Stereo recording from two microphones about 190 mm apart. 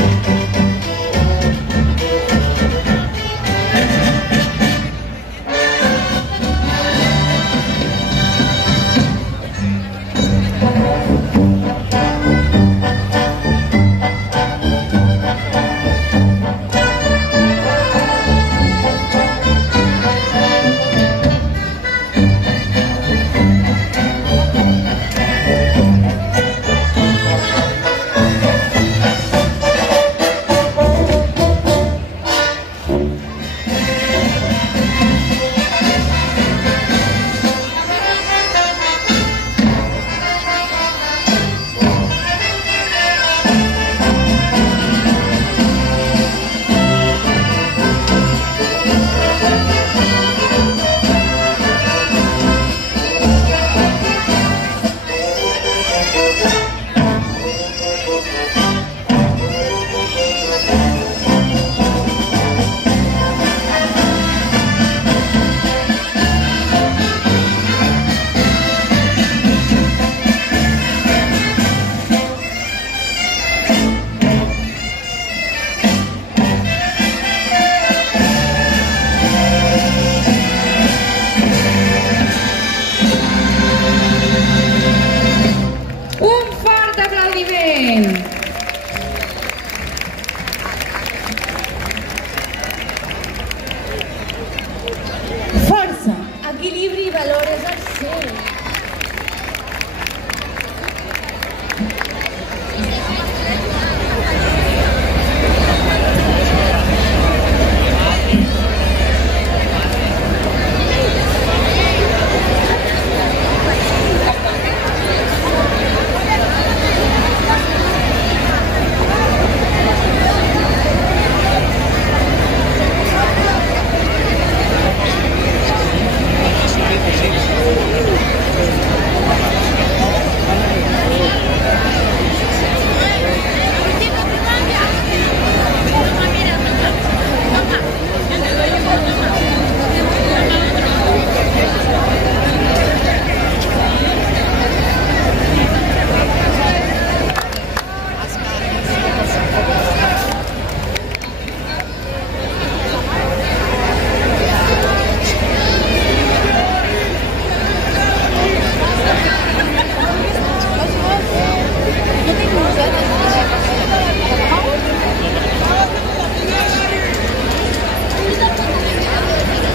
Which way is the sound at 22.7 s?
55° left (ahead or behind).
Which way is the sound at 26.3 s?
30° left (ahead or behind).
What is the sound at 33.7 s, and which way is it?
Music, 50° left (ahead or behind).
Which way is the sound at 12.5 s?
45° left (ahead or behind).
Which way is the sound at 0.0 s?
45° left (ahead or behind).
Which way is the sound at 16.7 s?
45° left (ahead or behind).